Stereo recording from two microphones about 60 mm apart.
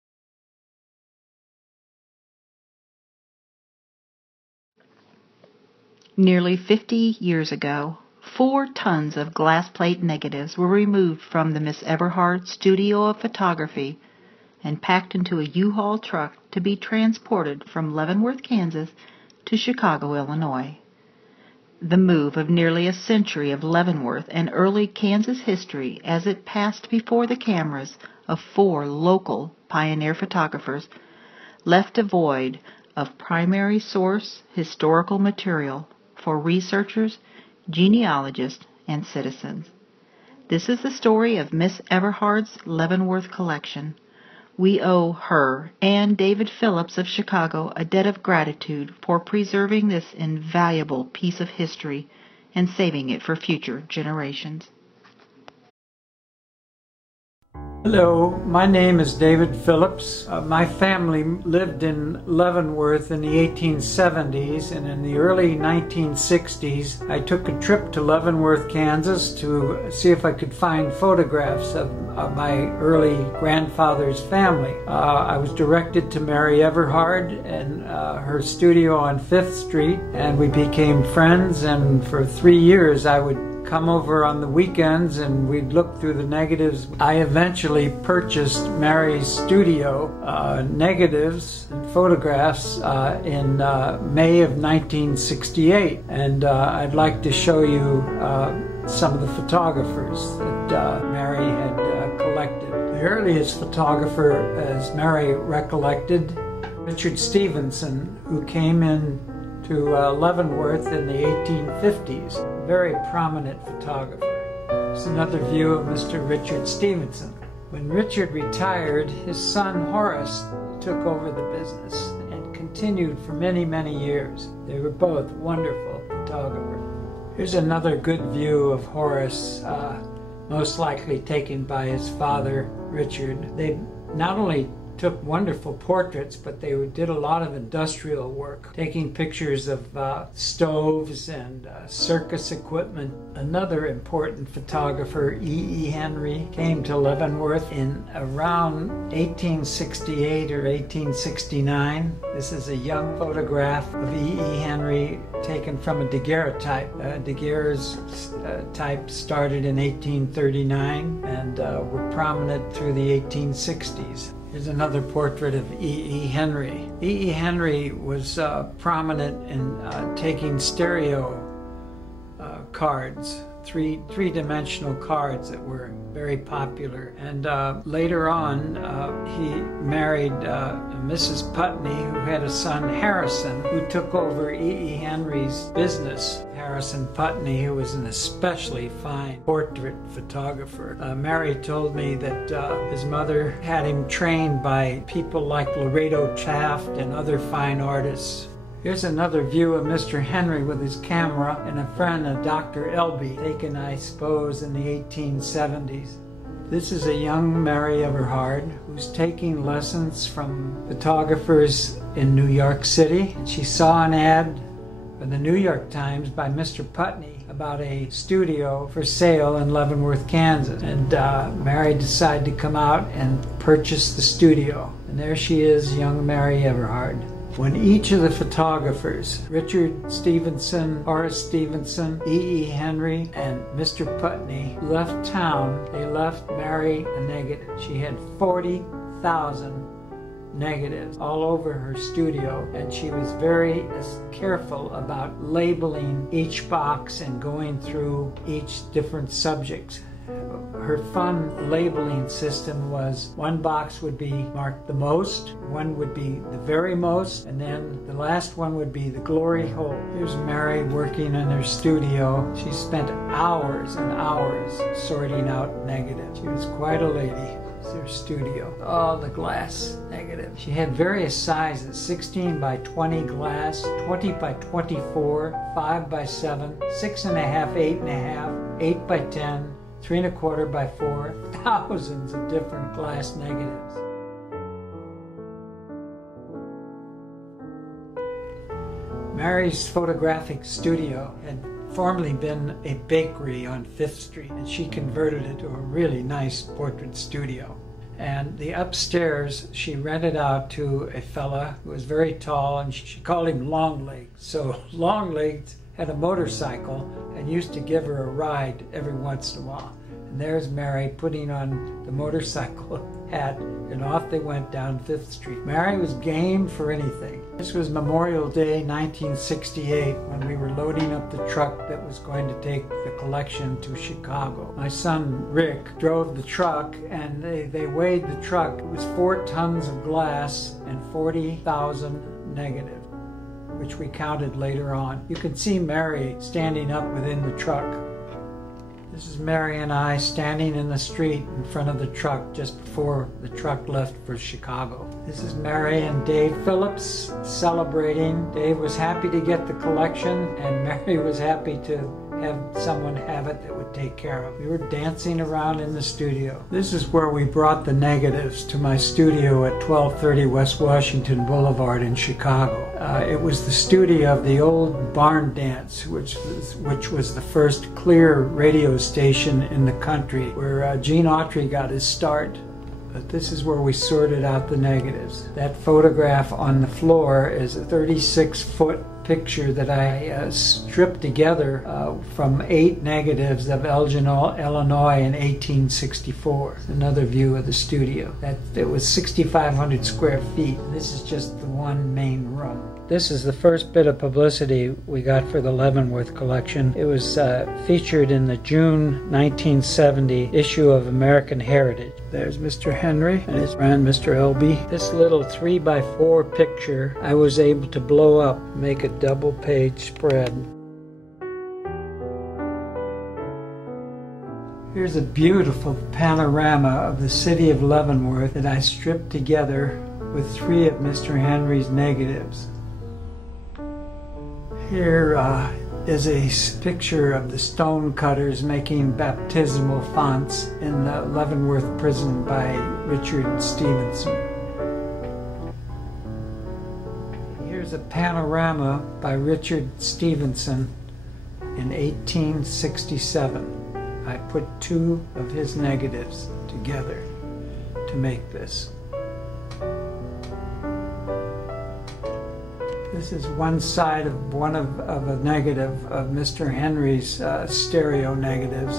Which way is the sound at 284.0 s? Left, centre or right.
Right.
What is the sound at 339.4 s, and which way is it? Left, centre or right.
Speech, centre.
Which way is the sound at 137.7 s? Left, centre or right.
Centre.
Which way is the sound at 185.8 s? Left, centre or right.
Centre.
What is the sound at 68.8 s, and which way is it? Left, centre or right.
Speech, left.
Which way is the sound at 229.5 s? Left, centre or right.
Left.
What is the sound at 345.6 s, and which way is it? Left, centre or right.
Speech, centre.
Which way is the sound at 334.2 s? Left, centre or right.
Centre.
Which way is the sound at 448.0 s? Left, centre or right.
Left.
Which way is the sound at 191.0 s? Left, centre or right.
Centre.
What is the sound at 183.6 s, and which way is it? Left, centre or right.
Speech, centre.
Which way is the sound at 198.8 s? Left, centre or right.
Centre.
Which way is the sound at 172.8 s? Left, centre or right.
Centre.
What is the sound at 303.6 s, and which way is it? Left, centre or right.
Speech, centre.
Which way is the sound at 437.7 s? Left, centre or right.
Left.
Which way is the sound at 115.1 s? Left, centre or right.
Centre.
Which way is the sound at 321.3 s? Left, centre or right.
Left.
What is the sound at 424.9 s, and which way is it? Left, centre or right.
Speech, left.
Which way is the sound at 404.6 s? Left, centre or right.
Centre.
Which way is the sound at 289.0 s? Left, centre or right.
Centre.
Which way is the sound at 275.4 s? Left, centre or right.
Centre.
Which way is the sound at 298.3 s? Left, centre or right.
Centre.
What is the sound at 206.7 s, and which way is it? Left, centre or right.
Speech, centre.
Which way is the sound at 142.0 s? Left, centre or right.
Centre.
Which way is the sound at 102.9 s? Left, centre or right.
Left.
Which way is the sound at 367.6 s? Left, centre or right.
Left.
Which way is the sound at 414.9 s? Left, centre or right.
Centre.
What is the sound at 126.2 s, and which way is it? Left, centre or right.
Music, centre.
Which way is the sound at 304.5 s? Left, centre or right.
Centre.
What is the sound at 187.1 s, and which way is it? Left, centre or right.
Speech, centre.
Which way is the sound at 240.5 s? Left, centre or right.
Left.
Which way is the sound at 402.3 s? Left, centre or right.
Centre.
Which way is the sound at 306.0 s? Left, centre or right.
Centre.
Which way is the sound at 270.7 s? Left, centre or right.
Centre.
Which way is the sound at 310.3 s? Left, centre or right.
Left.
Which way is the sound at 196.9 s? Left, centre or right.
Centre.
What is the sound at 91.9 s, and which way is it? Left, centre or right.
Speech, left.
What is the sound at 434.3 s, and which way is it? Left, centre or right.
Music, centre.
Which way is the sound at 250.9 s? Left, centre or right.
Left.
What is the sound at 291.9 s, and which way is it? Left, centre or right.
Speech, centre.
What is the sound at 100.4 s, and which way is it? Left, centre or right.
Music, left.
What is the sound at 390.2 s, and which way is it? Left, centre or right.
Speech, centre.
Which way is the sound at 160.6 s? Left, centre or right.
Centre.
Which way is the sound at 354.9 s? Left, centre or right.
Centre.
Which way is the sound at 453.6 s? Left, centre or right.
Left.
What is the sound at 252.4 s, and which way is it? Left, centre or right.
Speech, left.